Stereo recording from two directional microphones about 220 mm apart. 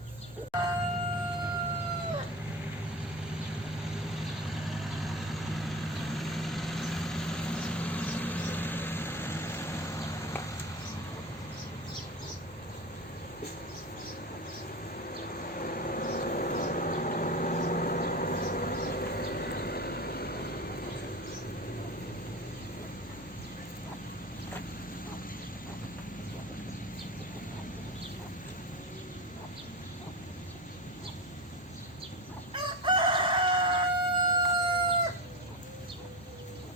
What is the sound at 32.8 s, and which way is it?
Chicken, 20° right (ahead or behind).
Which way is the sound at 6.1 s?
Centre (ahead or behind).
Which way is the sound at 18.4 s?
40° left (ahead or behind).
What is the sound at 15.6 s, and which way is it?
Vehicle, 40° left (ahead or behind).